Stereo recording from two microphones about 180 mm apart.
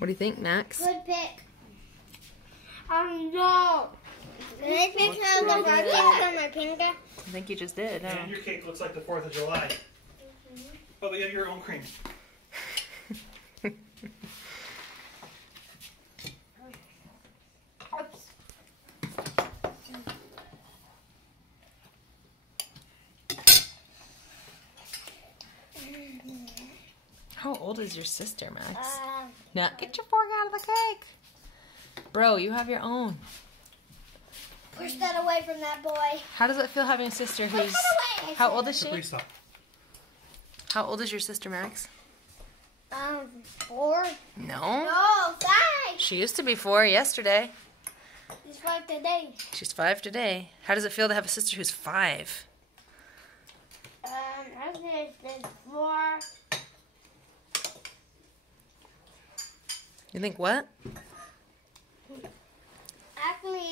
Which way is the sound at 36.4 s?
25° left (ahead or behind).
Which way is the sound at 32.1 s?
30° left (ahead or behind).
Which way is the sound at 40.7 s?
Centre (ahead or behind).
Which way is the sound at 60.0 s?
5° left (ahead or behind).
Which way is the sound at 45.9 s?
25° left (ahead or behind).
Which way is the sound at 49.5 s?
Centre (ahead or behind).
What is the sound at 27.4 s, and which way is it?
A child's voice, 35° left (ahead or behind).